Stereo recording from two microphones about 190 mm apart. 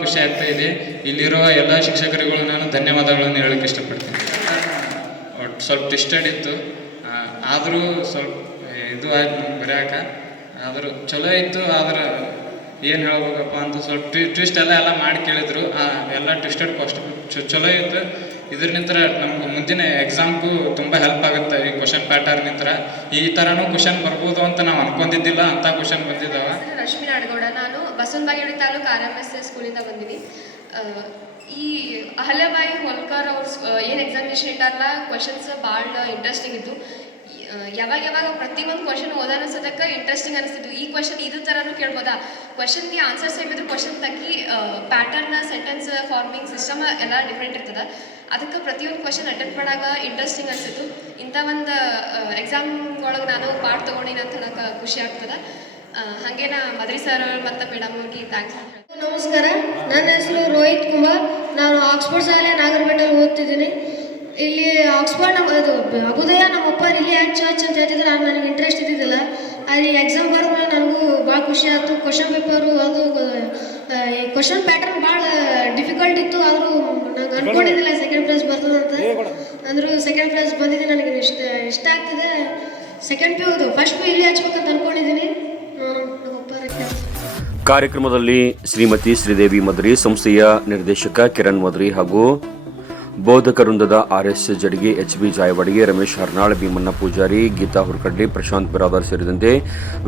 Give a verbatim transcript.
ಖುಷಿ ಆಗ್ತಾ ಇದೆ. ಇಲ್ಲಿರುವ ಎಲ್ಲ ಶಿಕ್ಷಕರಿಗೂ ನಾನು ಧನ್ಯವಾದಗಳನ್ನು ಹೇಳಕ್ಕೆ ಇಷ್ಟಪಡ್ತೀನಿ. ಸ್ವಲ್ಪ ಡಿಸ್ಟರ್ಡ್ ಇತ್ತು, ಆದರೂ ಸ್ವಲ್ಪ ಇದು ಆಯ್ತು ನಮ್ಗೆ ಬರೆಯೋಕೆ, ಆದರೂ ಚಲೋ ಇತ್ತು. ಆದ್ರೆ ಏನು ಹೇಳ್ಬೇಕಪ್ಪ ಅಂತ ಸ್ವಲ್ಪ ಟ್ವಿಸ್ಟ್ ಎಲ್ಲ ಎಲ್ಲ ಮಾಡಿ ಕೇಳಿದ್ರು, ಎಲ್ಲ ಟ್ವಿಸ್ಟೆಡ್ ಕ್ವಶನ್ ಚಲೋ ಇತ್ತು. ಇದರಿಂದ ನಮ್ಗೆ ಮುಂದಿನ ಎಕ್ಸಾಮ್ಗೂ ತುಂಬ ಹೆಲ್ಪ್ ಆಗುತ್ತೆ. ಈ ಕ್ವಶನ್ ಪ್ಯಾಟರ್ನಿಂದ ಈ ಥರನೂ ಕ್ವಶನ್ ಬರ್ಬೋದು ಅಂತ ನಾವು ಅನ್ಕೊಂಡಿದ್ದಿಲ್ಲ, ಅಂಥ ಕ್ವಶನ್ ಬಂದಿದ್ದಾವೆ. ರಶ್ಮಿ ನಾಡಗೌಡ, ನಾನು Basavana Bagewadi taluk R M S ಸ್ಕೂಲಿಂದ ಬಂದಿದ್ದೀನಿ. ಈ ಅಹಲ್ಯಾಬಾಯಿ ಹೋಲ್ಕರ್ ಅವ್ರ ಏನು ಎಕ್ಸಾಮಿನೇಷನ್ ಇಟ್ಟಾರಲ್ಲ, ಕ್ವಶನ್ಸ್ ಭಾಳ ಇಂಟ್ರೆಸ್ಟಿಂಗ್ ಇತ್ತು. ಯಾವಾಗ ಯಾವಾಗ ಪ್ರತಿಯೊಂದು ಕ್ವಶನ್ ಓದೋಣ ಸದಕ್ಕೆ ಇಂಟ್ರೆಸ್ಟಿಂಗ್ ಅನಿಸ್ತಿತ್ತು. ಈ ಕ್ವಶನ್ ಇದು ಥರನೂ ಕೇಳ್ಬೋದಾ, ಕ್ವಶನ್ಗೆ ಆನ್ಸರ್ ಸೇಮ್ ಇದ್ರೆ ಕ್ವಶನ್ ತಗ್ಗಿ ಪ್ಯಾಟರ್ನ ಸೆಂಟೆನ್ಸ್ ಫಾರ್ಮಿಂಗ್ ಸಿಸ್ಟಮ್ ಎಲ್ಲ ಡಿಫ್ರೆಂಟ್ ಇರ್ತದೆ. ಅದಕ್ಕೆ ಪ್ರತಿಯೊಂದು ಕ್ವಶನ್ ಅಟೆಂಪ್ಟ್ ಮಾಡಾಗ ಇಂಟ್ರೆಸ್ಟಿಂಗ್ ಅನಿಸಿತ್ತು. ಇಂಥ ಒಂದು ಎಕ್ಸಾಮ್ ಒಳಗೆ ನಾನು ಪಾರ್ಟ್ ತೊಗೊಂಡಿನಿ ಅಂತ ಹೇಳಕ್ಕೆ ಖುಷಿ ಆಗ್ತದೆ. ಹಾಗೆ ನಾ ಮದ್ರಿ ಸರ್ ಮತ್ತು ಮೇಡಮ್ ಅವ್ರಿಗೆ ಥ್ಯಾಂಕ್ಸ್. ನಮಸ್ಕಾರ, ನನ್ನ ಹೆಸರು ರೋಹಿತ್ ಕುಮಾರ್. ನಾನು ಆಕ್ಸ್ಫರ್ಡ್ ಶಾಲೆ ನಾಗರಬೆಟ್ಟಲ್ಲಿ ಓದ್ತಿದ್ದೀನಿ. ಇಲ್ಲಿ ಆಕ್ಸ್ಫರ್ಡ್ ನಮ್ಮ ಅದು ಅಬುದಯ ನಮ್ಮಪ್ಪ ಇಲ್ಲಿ ಯಾಕೆ ಚರ್ಚ್ ಅಂತ ಹೇಳ್ತಿದ್ರೆ ನಾನು ನನಗೆ ಇಂಟ್ರೆಸ್ಟ್ ಇದ್ದಿದ್ದಿಲ್ಲ. ಅಲ್ಲಿ ಎಕ್ಸಾಮ್ ಬರೋದು ನನಗೂ ಭಾಳ ಖುಷಿ ಆಯಿತು. ಕ್ವಶನ್ ಪೇಪರು ಅದು ಕ್ವಶನ್ ಪ್ಯಾಟರ್ನ್ ಭಾಳ ಡಿಫಿಕಲ್ಟ್ ಇತ್ತು. ಆದರೂ ನಂಗೆ ಅಂದ್ಕೊಂಡಿದ್ದಿಲ್ಲ ಸೆಕೆಂಡ್ ಪ್ರೈಸ್ ಬರ್ತದೆ ಅಂತ. ಅಂದರೂ ಸೆಕೆಂಡ್ ಪ್ರೈಸ್ ಬಂದಿದೆ. ನನಗೆ ಇಷ್ಟ ಇಷ್ಟ ಆಗ್ತಿದೆ. ಸೆಕೆಂಡ್ ಪಿ ಅದು ಫಸ್ಟ್ ಪಿ ಇಲ್ಲಿ ಹಚ್ಬೇಕಂತ ಅಂದ್ಕೊಂಡಿದ್ದೀನಿ. ಕಾರ್ಯಕ್ರಮದಲ್ಲಿ ಶ್ರೀಮತಿ ಶ್ರೀದೇವಿ ಮದ್ರಿ, ಸಂಸ್ಥೆಯ ನಿರ್ದೇಶಕ ಕಿರಣ್ ಮದ್ರಿ ಹಾಗೂ ಬೋಧಕ ವೃಂದದ R S ಜಡ್ಗಿ, H B ಜಾಯವಾಡಿಗೆ, Ramesh Harnal, Bhimanna Poojary, Geetha Hurkadli, Prashant Biradar ಸೇರಿದಂತೆ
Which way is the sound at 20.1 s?
65° right (ahead or behind).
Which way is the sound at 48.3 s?
60° right (ahead or behind).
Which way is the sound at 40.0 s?
65° right (ahead or behind).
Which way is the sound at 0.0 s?
65° right (ahead or behind).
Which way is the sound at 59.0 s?
65° right (ahead or behind).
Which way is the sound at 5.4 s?
65° right (ahead or behind).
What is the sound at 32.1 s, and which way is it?
A man's voice, 65° right (ahead or behind).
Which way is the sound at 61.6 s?
65° right (ahead or behind).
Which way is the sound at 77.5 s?
65° right (ahead or behind).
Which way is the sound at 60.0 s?
65° right (ahead or behind).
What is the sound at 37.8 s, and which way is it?
A man's voice, 60° right (ahead or behind).